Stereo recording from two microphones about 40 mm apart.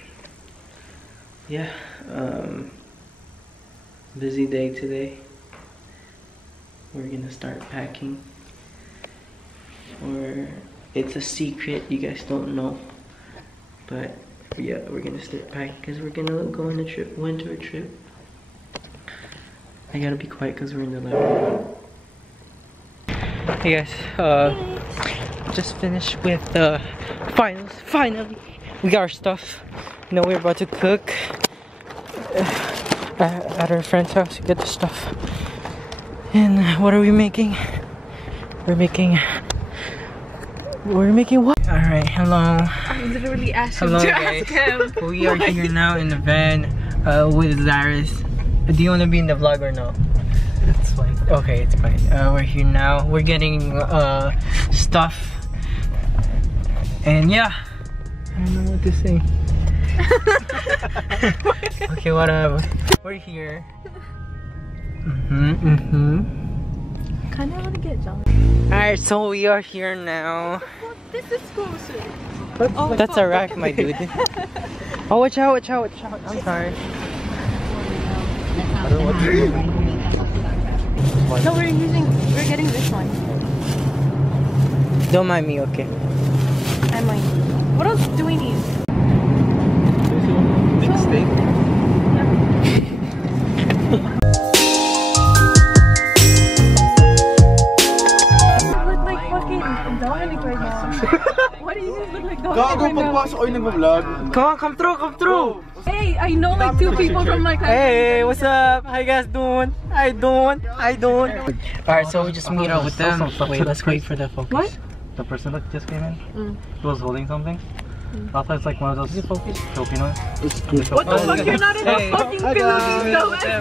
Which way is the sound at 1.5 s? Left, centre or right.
Centre.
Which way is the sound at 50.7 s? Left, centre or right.
Centre.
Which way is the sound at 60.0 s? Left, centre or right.
Centre.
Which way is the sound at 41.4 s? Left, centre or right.
Centre.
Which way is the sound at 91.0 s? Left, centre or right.
Centre.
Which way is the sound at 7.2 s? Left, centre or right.
Centre.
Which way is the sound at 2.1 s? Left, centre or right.
Centre.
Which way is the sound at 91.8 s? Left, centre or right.
Centre.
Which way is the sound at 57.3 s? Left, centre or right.
Centre.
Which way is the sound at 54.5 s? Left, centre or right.
Centre.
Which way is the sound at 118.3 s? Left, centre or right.
Centre.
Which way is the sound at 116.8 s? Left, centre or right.
Centre.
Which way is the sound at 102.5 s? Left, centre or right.
Centre.